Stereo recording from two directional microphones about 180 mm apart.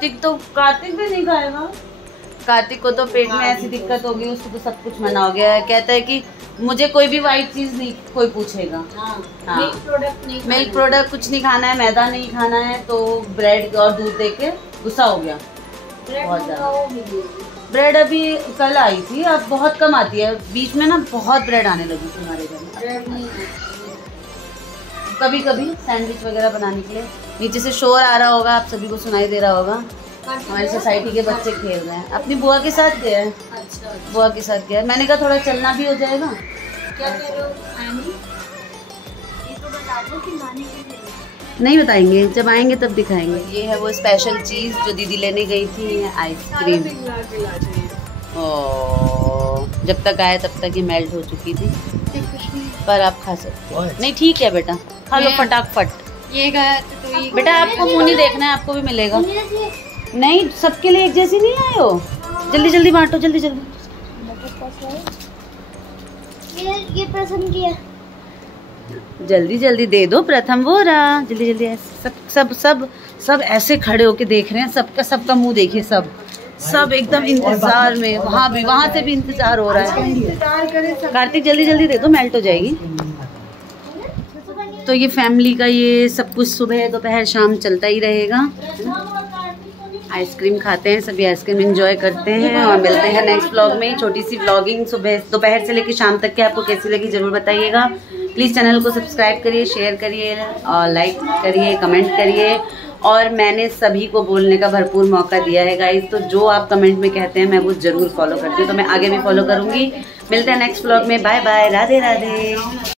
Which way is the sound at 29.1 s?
20° left (ahead or behind).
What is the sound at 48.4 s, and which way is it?
A woman's voice, centre (ahead or behind).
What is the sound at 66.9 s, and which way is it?
A child's voice, 15° right (ahead or behind).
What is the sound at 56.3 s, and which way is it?
Music, 70° right (ahead or behind).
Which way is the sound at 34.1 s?
20° left (ahead or behind).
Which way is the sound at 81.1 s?
10° right (ahead or behind).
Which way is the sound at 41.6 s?
55° left (ahead or behind).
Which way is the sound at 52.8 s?
Centre (ahead or behind).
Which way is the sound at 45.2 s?
Centre (ahead or behind).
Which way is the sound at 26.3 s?
20° left (ahead or behind).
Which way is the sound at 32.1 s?
20° left (ahead or behind).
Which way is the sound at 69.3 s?
20° right (ahead or behind).